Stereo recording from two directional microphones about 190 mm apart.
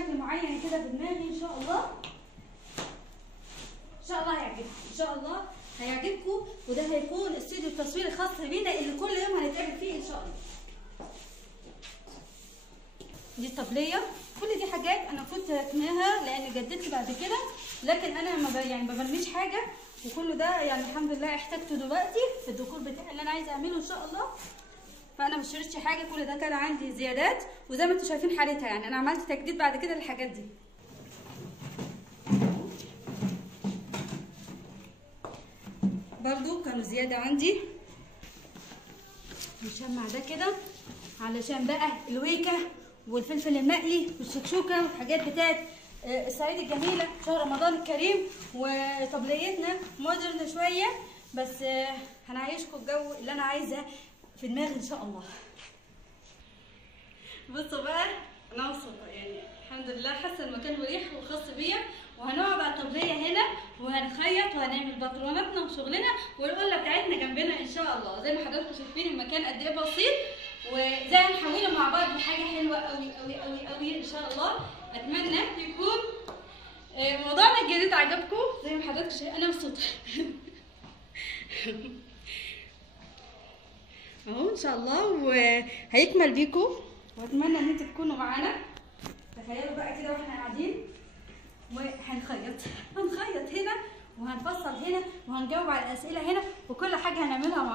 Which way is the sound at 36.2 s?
55° left (ahead or behind).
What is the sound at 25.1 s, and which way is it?
A woman's voice, 5° left (ahead or behind).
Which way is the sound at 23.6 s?
10° left (ahead or behind).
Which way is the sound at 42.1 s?
15° left (ahead or behind).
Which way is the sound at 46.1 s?
10° right (ahead or behind).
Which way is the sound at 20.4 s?
10° left (ahead or behind).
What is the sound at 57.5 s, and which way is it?
A woman's voice, 15° left (ahead or behind).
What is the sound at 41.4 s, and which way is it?
Speech, centre (ahead or behind).